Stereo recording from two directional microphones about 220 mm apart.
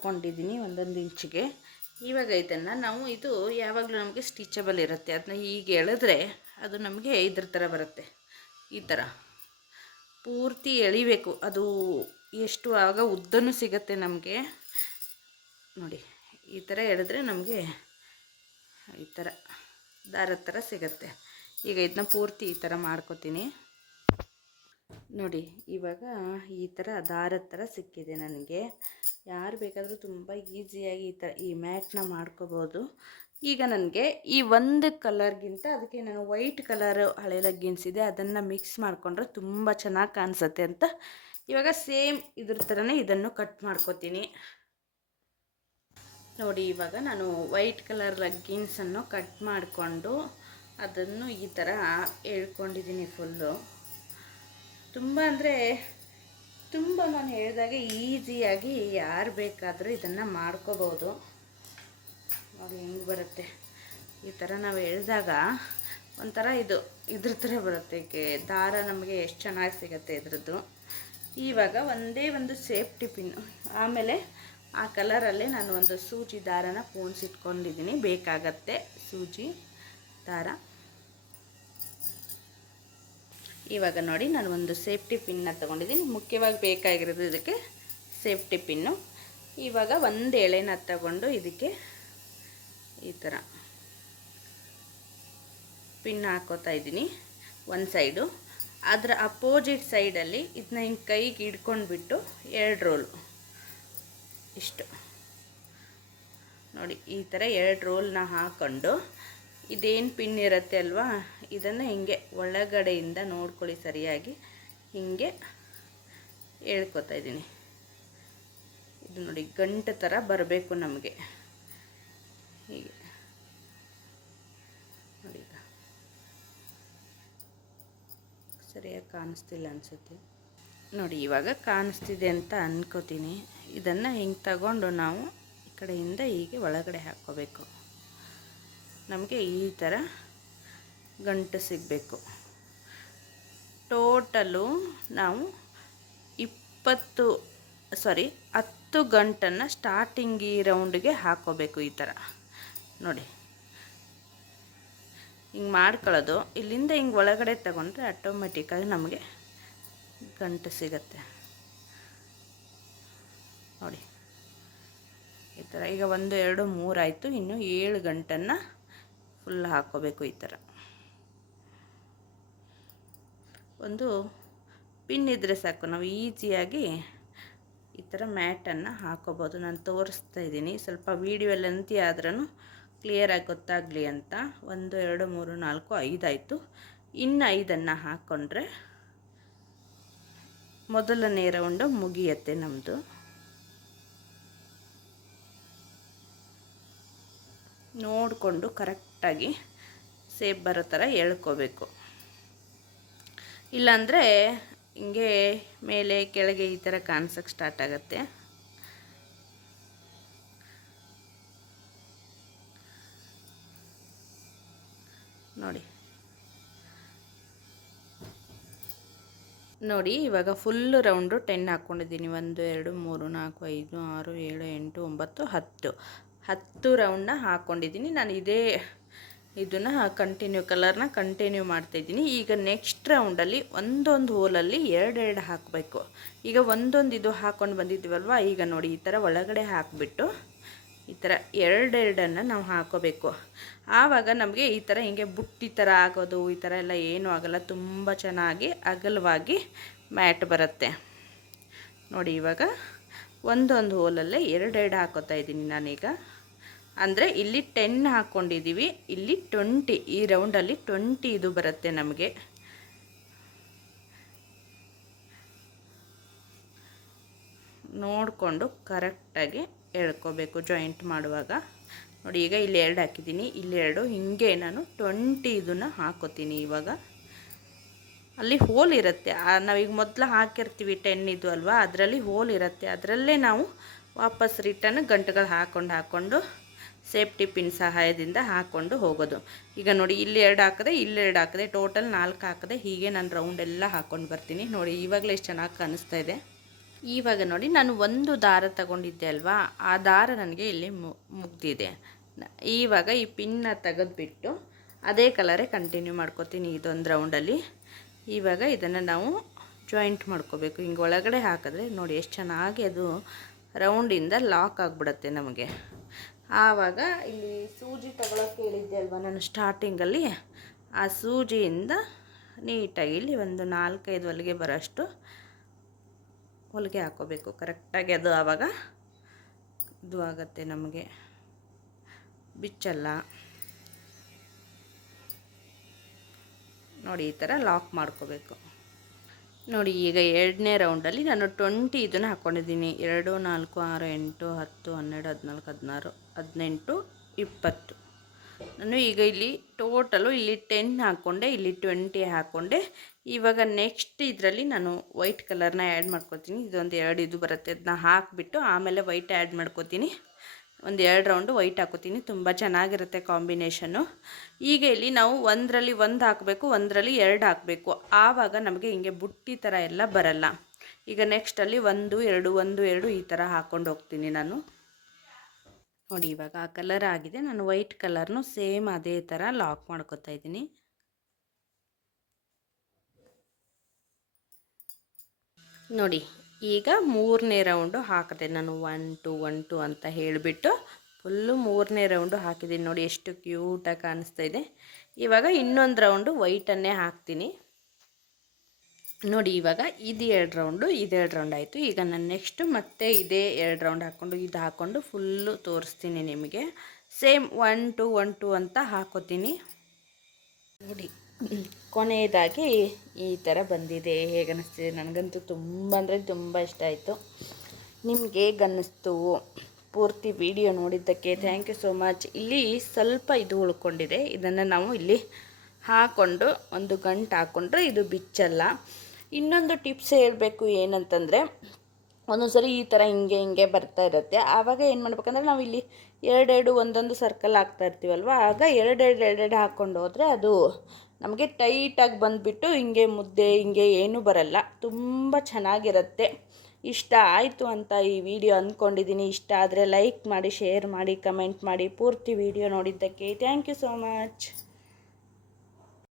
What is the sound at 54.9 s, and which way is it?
Speech, 50° left (ahead or behind).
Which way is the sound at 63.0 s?
50° left (ahead or behind).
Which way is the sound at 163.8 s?
50° left (ahead or behind).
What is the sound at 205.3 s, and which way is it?
A woman's voice, 50° left (ahead or behind).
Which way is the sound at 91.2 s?
45° left (ahead or behind).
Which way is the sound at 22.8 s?
50° left (ahead or behind).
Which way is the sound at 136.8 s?
50° left (ahead or behind).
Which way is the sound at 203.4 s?
50° left (ahead or behind).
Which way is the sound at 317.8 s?
35° left (ahead or behind).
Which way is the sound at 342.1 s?
50° left (ahead or behind).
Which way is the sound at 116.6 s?
45° left (ahead or behind).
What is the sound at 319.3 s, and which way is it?
A woman's voice, 50° left (ahead or behind).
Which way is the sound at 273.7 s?
50° left (ahead or behind).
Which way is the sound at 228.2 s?
50° left (ahead or behind).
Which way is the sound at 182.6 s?
50° left (ahead or behind).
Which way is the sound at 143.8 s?
50° left (ahead or behind).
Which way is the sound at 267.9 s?
50° left (ahead or behind).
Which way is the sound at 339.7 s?
50° left (ahead or behind).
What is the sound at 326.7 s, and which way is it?
A woman's voice, 45° left (ahead or behind).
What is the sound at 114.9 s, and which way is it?
Speech, 40° left (ahead or behind).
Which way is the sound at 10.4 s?
55° left (ahead or behind).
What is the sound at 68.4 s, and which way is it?
Speech, 50° left (ahead or behind).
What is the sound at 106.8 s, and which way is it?
Speech, 45° left (ahead or behind).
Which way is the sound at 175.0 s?
50° left (ahead or behind).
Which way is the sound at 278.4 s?
50° left (ahead or behind).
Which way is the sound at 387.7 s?
50° left (ahead or behind).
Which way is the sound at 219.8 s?
45° left (ahead or behind).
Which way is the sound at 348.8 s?
50° left (ahead or behind).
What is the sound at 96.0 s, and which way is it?
Speech, 50° left (ahead or behind).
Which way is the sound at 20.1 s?
55° left (ahead or behind).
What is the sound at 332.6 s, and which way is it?
A woman's voice, 50° left (ahead or behind).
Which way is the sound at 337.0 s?
50° left (ahead or behind).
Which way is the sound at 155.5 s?
50° left (ahead or behind).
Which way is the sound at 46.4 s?
55° left (ahead or behind).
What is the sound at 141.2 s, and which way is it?
Speech, 50° left (ahead or behind).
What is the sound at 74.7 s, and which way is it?
Speech, 50° left (ahead or behind).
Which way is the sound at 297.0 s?
45° left (ahead or behind).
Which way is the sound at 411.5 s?
25° left (ahead or behind).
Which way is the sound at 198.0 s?
50° left (ahead or behind).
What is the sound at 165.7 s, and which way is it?
Speech, 50° left (ahead or behind).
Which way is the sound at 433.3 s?
30° left (ahead or behind).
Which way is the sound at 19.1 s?
50° left (ahead or behind).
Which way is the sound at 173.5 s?
50° left (ahead or behind).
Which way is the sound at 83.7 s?
40° left (ahead or behind).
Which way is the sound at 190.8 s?
50° left (ahead or behind).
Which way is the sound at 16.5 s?
50° left (ahead or behind).